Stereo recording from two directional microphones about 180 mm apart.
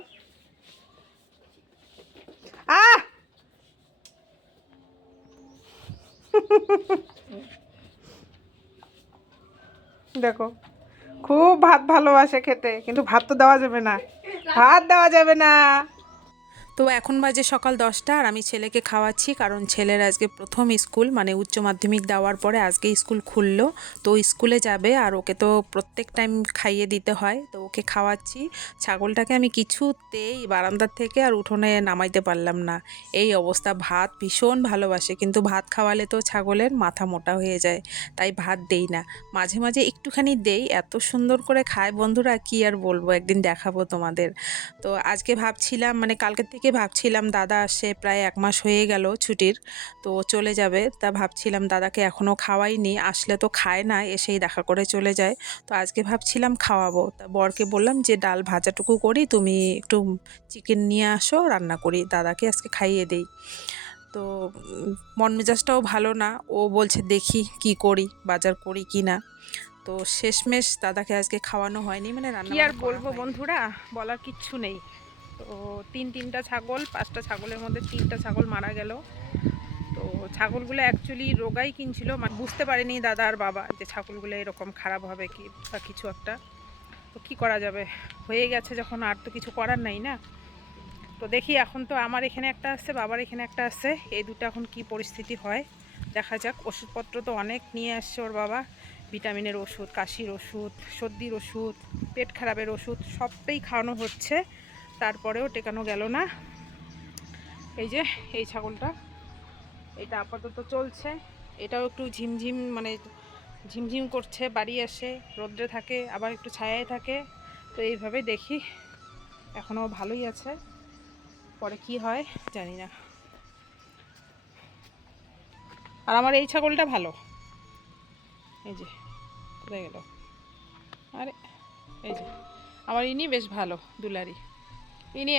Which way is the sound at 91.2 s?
10° right (ahead or behind).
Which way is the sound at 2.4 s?
10° right (ahead or behind).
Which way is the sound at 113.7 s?
5° right (ahead or behind).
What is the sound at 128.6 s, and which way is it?
Music, centre (ahead or behind).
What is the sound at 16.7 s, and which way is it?
Speech, 60° right (ahead or behind).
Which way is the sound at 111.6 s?
5° right (ahead or behind).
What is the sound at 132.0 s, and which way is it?
A woman's voice, 40° right (ahead or behind).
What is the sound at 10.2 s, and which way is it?
A woman's voice, 5° right (ahead or behind).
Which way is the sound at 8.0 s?
10° right (ahead or behind).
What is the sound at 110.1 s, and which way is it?
Speech, 20° left (ahead or behind).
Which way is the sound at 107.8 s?
Centre (ahead or behind).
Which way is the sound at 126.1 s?
20° right (ahead or behind).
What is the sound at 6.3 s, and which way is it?
A woman's voice, 10° right (ahead or behind).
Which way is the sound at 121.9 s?
Centre (ahead or behind).